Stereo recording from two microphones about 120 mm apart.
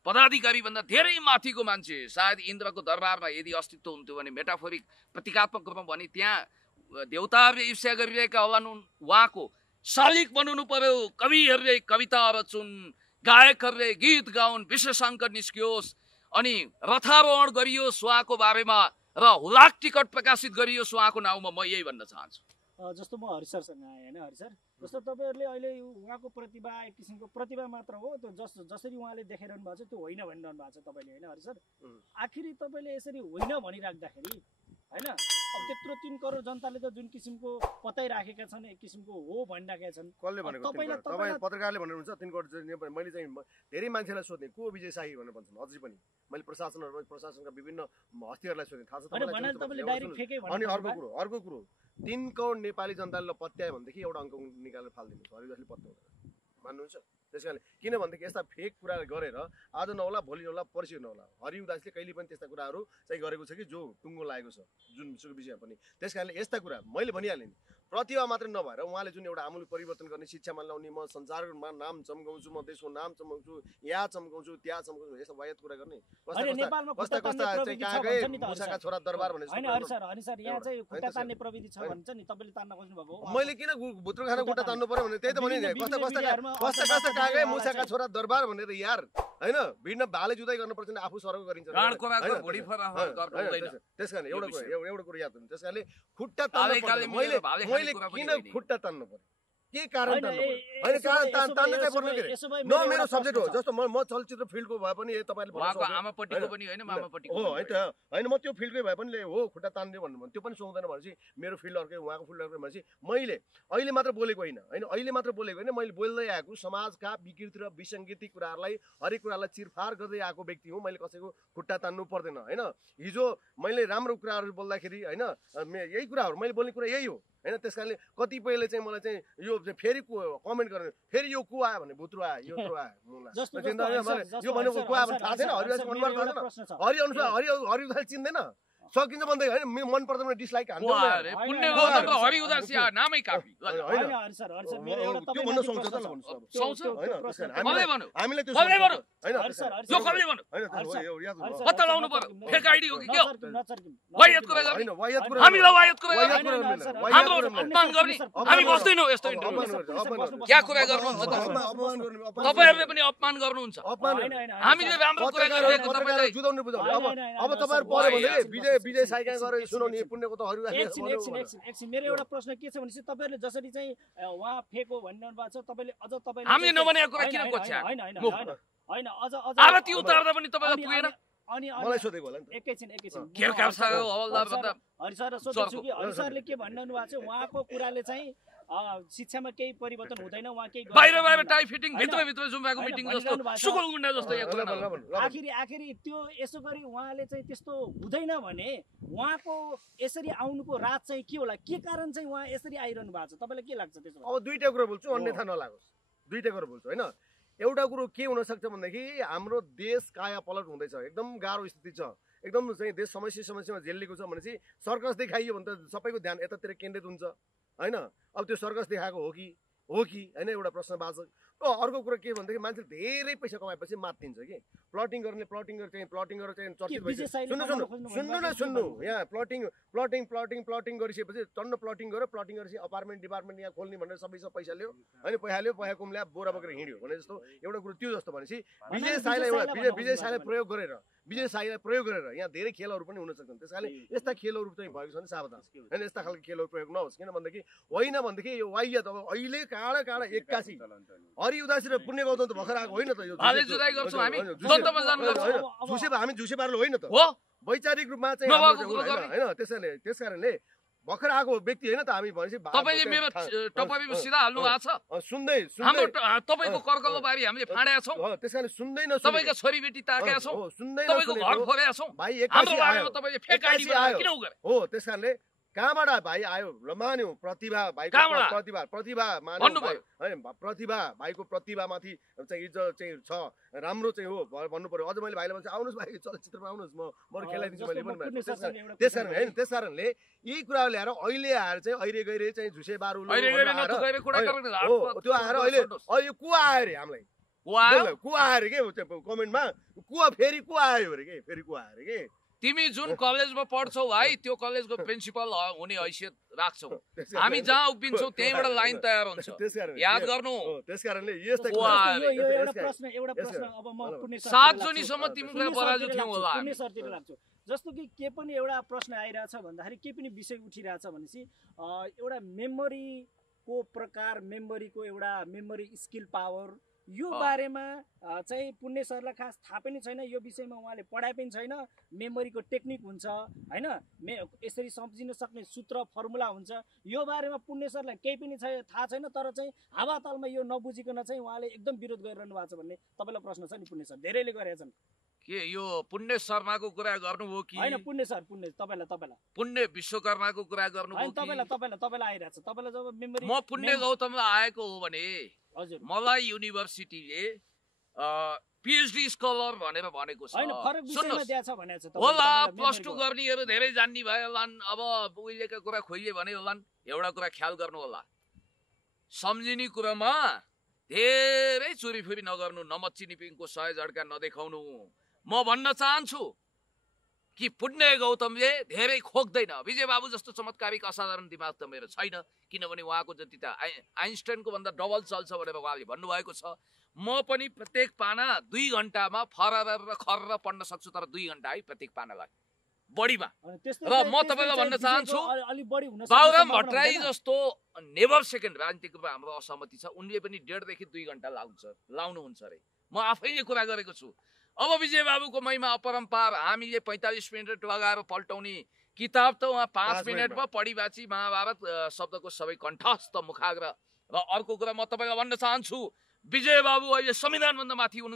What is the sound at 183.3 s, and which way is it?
A man's voice, 10° left (ahead or behind).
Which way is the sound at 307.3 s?
5° left (ahead or behind).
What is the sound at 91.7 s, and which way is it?
A man's voice, 15° left (ahead or behind).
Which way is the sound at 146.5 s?
5° left (ahead or behind).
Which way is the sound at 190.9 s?
10° left (ahead or behind).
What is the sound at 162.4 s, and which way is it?
Speech, 5° right (ahead or behind).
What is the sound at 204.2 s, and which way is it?
A man's voice, 10° right (ahead or behind).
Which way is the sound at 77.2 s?
Centre (ahead or behind).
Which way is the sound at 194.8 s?
15° right (ahead or behind).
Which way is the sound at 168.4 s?
10° right (ahead or behind).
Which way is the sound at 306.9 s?
10° right (ahead or behind).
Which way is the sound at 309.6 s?
10° right (ahead or behind).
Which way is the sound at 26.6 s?
45° right (ahead or behind).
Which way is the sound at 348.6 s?
45° right (ahead or behind).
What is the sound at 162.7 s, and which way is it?
A man's voice, 5° right (ahead or behind).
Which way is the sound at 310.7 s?
10° right (ahead or behind).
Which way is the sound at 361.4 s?
45° right (ahead or behind).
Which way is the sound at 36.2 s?
45° right (ahead or behind).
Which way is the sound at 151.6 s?
10° left (ahead or behind).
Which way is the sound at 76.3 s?
40° right (ahead or behind).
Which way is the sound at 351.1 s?
40° right (ahead or behind).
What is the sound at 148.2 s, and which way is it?
Speech, 5° right (ahead or behind).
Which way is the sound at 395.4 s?
45° right (ahead or behind).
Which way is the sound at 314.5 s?
10° left (ahead or behind).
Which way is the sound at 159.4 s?
10° right (ahead or behind).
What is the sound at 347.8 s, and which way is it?
Speech, 45° right (ahead or behind).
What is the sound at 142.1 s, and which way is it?
A man's voice, 10° left (ahead or behind).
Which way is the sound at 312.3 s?
45° right (ahead or behind).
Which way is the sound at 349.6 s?
5° left (ahead or behind).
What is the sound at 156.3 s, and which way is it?
A man's voice, 10° right (ahead or behind).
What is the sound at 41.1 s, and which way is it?
Speech, 15° right (ahead or behind).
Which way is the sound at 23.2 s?
45° right (ahead or behind).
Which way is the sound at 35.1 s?
Centre (ahead or behind).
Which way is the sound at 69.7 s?
Centre (ahead or behind).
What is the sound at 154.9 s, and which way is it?
A man's voice, 15° right (ahead or behind).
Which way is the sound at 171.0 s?
40° right (ahead or behind).